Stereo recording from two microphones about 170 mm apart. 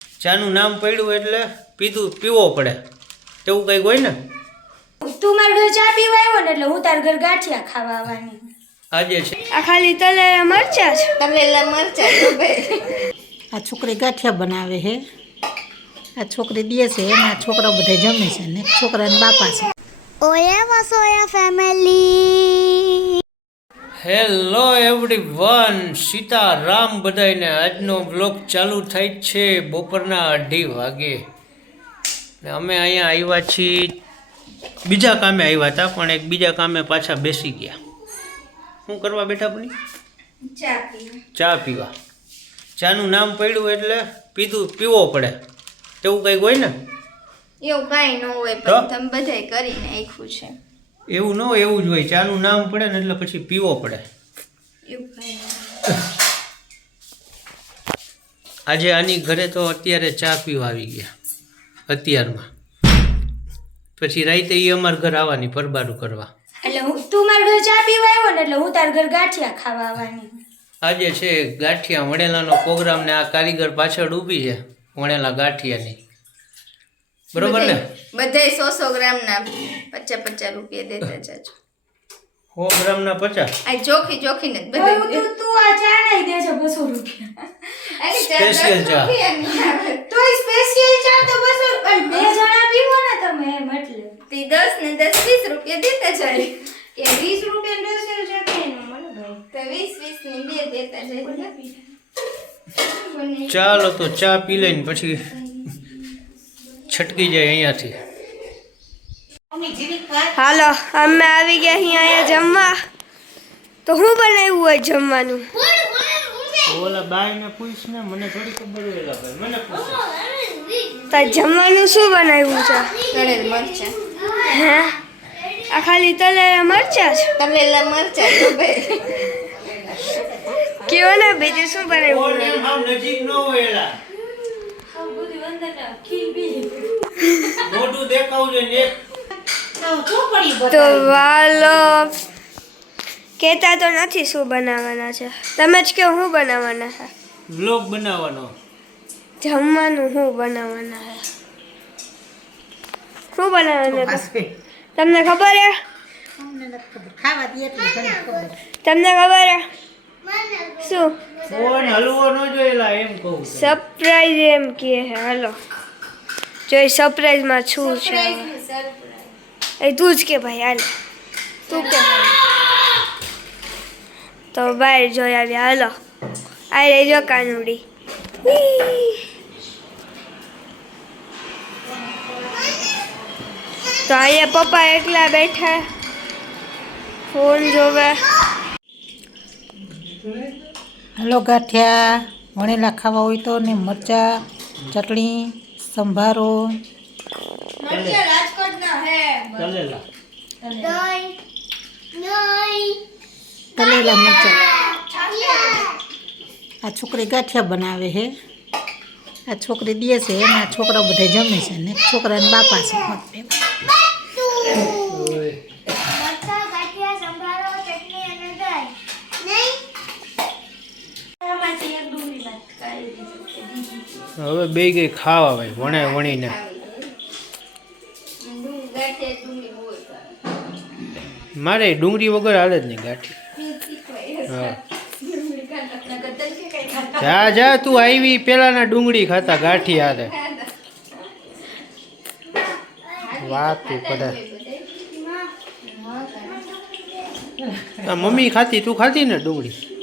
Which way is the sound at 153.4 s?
Centre (ahead or behind).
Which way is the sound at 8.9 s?
10° left (ahead or behind).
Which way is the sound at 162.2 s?
90° left.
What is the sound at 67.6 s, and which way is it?
Speech, 20° right (ahead or behind).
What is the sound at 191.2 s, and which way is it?
A woman's voice, 5° left (ahead or behind).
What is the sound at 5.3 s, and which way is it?
Child singing, 30° right (ahead or behind).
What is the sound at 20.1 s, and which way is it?
A child's voice, 50° left (ahead or behind).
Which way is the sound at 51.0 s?
20° right (ahead or behind).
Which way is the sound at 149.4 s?
5° left (ahead or behind).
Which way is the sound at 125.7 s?
Centre (ahead or behind).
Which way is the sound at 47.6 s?
15° left (ahead or behind).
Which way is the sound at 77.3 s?
15° left (ahead or behind).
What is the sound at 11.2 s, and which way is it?
A woman's voice, 35° left (ahead or behind).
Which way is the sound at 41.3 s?
10° right (ahead or behind).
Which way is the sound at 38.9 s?
Centre (ahead or behind).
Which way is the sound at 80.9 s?
10° left (ahead or behind).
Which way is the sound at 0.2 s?
10° right (ahead or behind).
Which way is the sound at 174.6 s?
5° right (ahead or behind).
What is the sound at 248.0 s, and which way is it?
Speech, centre (ahead or behind).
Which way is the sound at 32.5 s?
5° left (ahead or behind).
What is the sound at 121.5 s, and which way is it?
A woman's voice, 40° right (ahead or behind).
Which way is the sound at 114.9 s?
5° right (ahead or behind).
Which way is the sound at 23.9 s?
5° left (ahead or behind).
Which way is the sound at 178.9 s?
Centre (ahead or behind).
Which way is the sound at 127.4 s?
35° left (ahead or behind).